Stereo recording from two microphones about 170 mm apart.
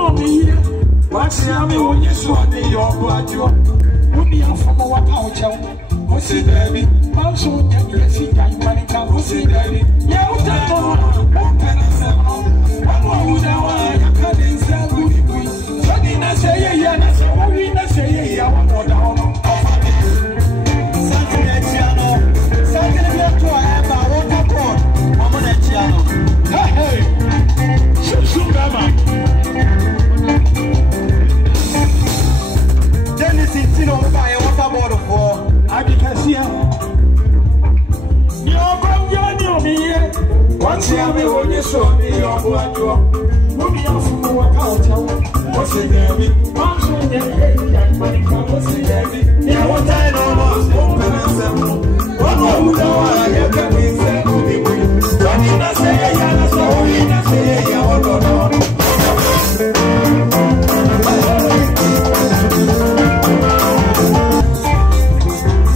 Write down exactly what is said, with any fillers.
What's the army when you saw the your blood? You only are from what out, what's it, baby? I'm so young, you see, I'm money, come, what's it, baby? Yeah, what's that? One penny, seven, one more with our can't sell good. So didn't I say, yeah, and I said, oh, we didn't say, yeah, one more down. Something that you know, something that you have a water pot. I'm on that channel. Hey, shoot, shoot, Mama. Sitting on fire, what about for? I can see her. You're going to me. What's the army when you saw me? You're going to me off from what out. What's it, baby? I'm so young, money come, what's it, baby? Yeah, what I know was open and simple. One more down, I can be sent to the way. Don't you not say, yeah, so we not say, yeah, what on.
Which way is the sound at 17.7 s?
40° left (ahead or behind).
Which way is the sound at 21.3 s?
60° left (ahead or behind).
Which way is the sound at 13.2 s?
70° left (ahead or behind).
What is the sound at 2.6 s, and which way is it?
Music, 50° left (ahead or behind).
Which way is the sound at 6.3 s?
75° left (ahead or behind).